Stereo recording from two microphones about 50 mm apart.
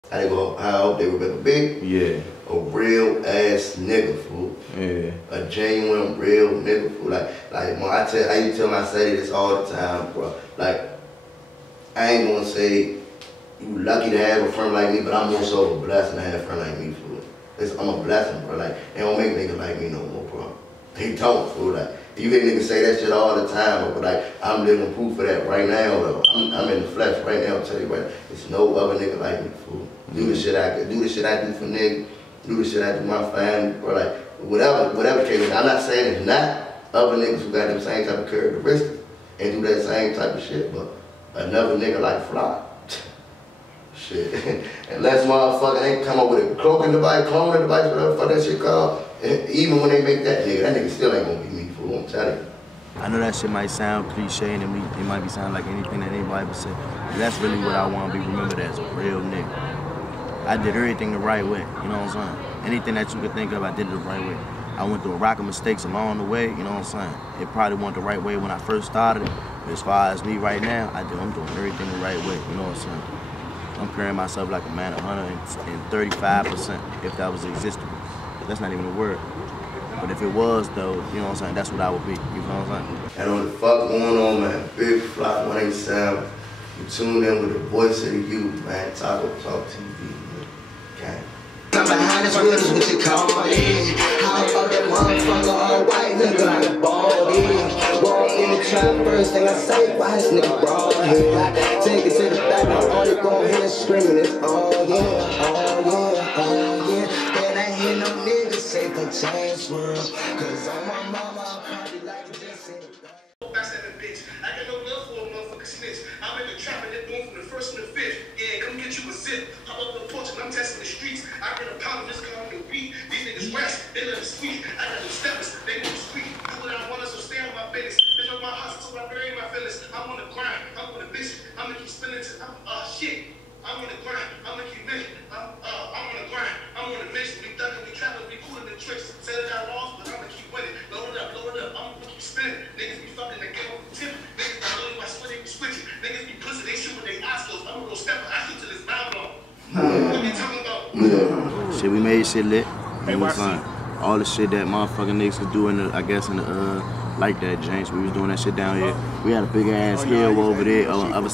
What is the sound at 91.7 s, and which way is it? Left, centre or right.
Vehicle, centre.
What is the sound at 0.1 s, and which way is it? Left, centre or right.
A man's voice, centre.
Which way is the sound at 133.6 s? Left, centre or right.
Centre.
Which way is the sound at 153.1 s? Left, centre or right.
Centre.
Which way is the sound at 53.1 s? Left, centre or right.
Centre.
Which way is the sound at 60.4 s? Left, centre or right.
Centre.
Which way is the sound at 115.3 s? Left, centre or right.
Centre.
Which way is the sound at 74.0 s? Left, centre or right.
Centre.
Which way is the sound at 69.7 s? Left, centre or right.
Centre.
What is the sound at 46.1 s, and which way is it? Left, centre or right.
A man's voice, centre.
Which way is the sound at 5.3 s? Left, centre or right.
Centre.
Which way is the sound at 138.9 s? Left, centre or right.
Centre.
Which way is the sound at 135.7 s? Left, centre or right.
Centre.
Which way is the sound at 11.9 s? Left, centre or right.
Centre.